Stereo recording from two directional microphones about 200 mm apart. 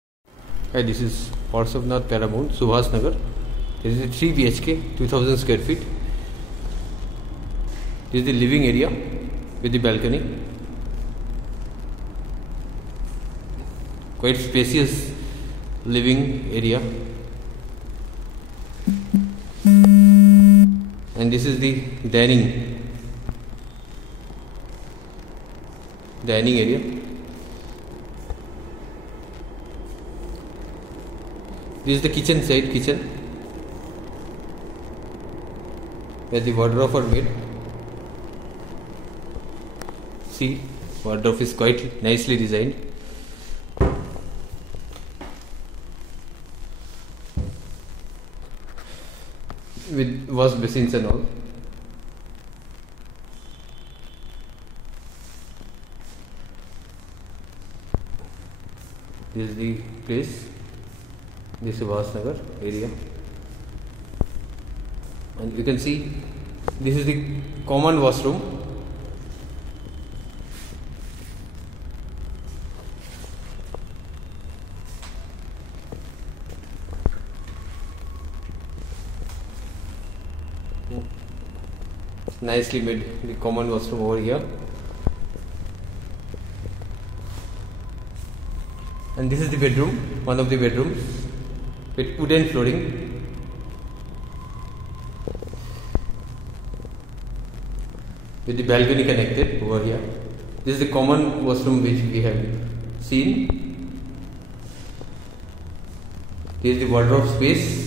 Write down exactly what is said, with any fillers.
Hey, this is Parsavnath Paramount, Subhas Nagar. This is a three B H K, two thousand square feet. This is the living area with the balcony. Quite spacious living area. And this is the dining dining area. This is the kitchen side kitchen where the wardrobe are made. See, wardrobe is quite nicely designed. With wash basins and all. This is the place. This is Subhas Nagar area, and you can see this is the common washroom. Nicely made the common washroom over here, and this is the bedroom, one of the bedrooms. With wooden flooring. With the balcony connected over here. This is the common washroom which we have seen. Here is the wardrobe space.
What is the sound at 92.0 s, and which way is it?
A man's voice, 15° right (ahead or behind).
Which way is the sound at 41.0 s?
30° right (ahead or behind).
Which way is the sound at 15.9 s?
15° right (ahead or behind).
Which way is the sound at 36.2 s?
20° right (ahead or behind).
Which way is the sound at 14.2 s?
15° right (ahead or behind).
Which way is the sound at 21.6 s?
20° right (ahead or behind).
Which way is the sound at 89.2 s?
15° right (ahead or behind).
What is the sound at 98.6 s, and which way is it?
A man's voice, 15° right (ahead or behind).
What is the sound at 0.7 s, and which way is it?
A man's voice, 15° right (ahead or behind).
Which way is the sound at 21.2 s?
20° right (ahead or behind).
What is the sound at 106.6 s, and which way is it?
A man's voice, 20° right (ahead or behind).